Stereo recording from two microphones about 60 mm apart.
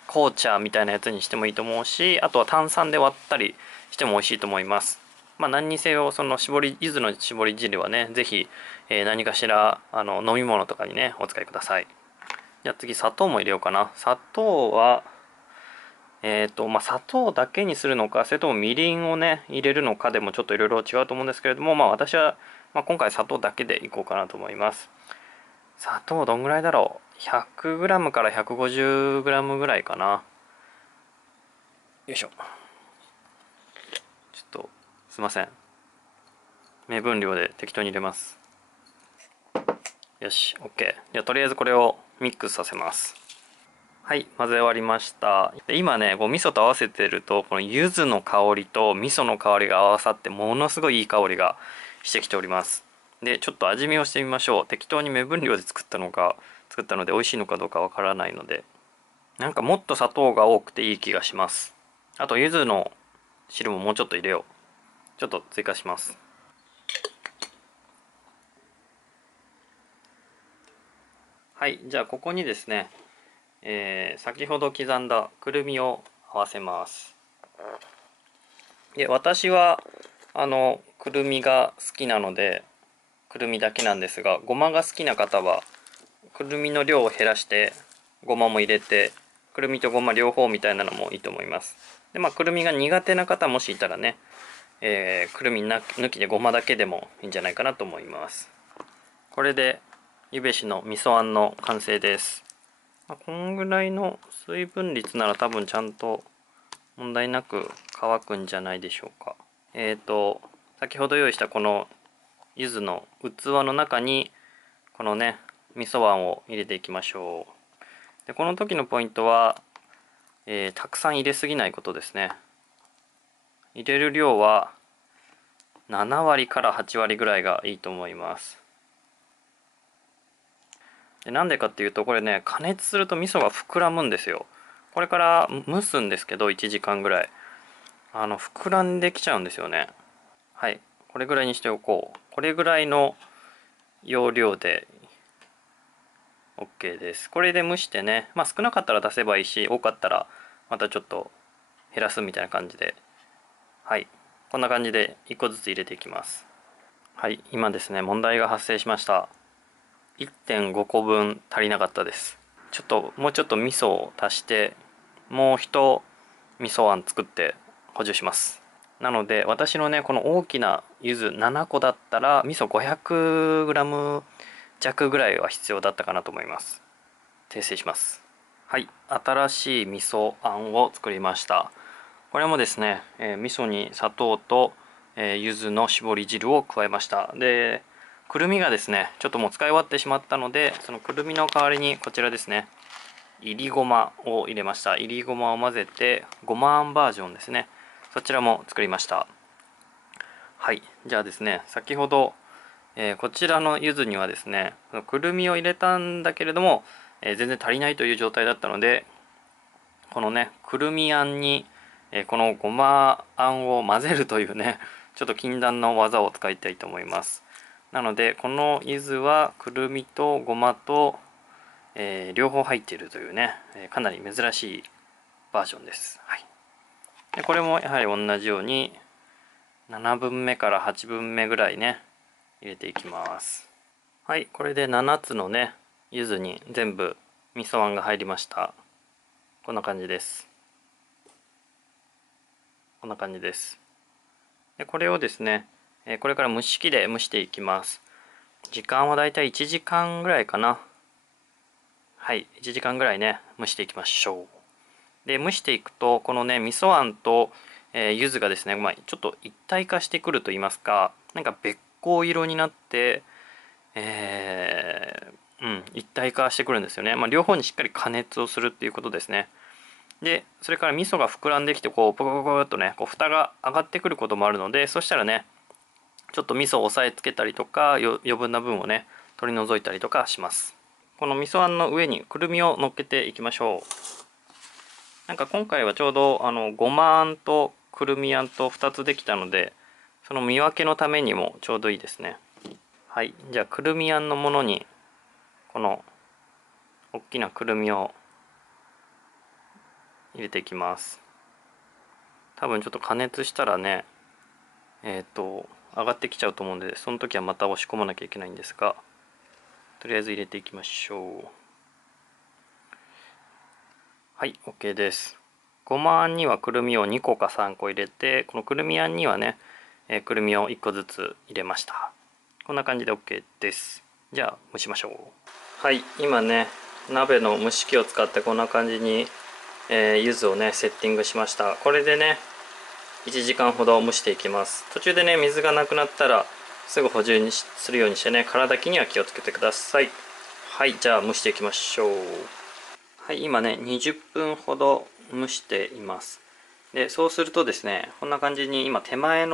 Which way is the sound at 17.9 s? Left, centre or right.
Centre.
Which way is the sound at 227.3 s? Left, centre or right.
Centre.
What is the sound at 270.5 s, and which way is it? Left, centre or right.
Speech, left.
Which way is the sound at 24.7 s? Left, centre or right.
Left.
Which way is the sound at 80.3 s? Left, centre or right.
Left.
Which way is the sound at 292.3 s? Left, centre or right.
Centre.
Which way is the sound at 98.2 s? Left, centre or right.
Left.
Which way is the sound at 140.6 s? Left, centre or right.
Left.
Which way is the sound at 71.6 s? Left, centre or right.
Left.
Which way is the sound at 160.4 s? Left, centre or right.
Left.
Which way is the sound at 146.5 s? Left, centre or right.
Centre.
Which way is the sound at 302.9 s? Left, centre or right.
Left.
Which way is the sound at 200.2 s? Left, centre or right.
Left.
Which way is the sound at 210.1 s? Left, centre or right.
Left.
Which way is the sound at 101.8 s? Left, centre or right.
Left.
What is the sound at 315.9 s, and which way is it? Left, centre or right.
Speech, centre.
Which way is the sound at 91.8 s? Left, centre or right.
Centre.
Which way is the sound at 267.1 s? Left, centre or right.
Centre.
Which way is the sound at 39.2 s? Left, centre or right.
Centre.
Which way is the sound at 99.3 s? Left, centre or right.
Left.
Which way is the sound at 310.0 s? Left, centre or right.
Left.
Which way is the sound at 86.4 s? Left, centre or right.
Left.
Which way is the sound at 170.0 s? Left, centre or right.
Centre.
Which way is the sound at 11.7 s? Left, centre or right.
Centre.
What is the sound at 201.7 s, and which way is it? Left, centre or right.
Speech, left.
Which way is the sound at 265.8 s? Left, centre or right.
Left.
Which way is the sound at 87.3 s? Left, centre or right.
Left.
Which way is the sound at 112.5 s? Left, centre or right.
Left.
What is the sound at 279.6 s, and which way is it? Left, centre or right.
Speech, left.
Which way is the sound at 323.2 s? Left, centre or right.
Left.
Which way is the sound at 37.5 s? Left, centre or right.
Left.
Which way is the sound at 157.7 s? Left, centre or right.
Left.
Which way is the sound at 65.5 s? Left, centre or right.
Left.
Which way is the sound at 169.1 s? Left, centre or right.
Centre.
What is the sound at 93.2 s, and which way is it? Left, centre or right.
Speech, left.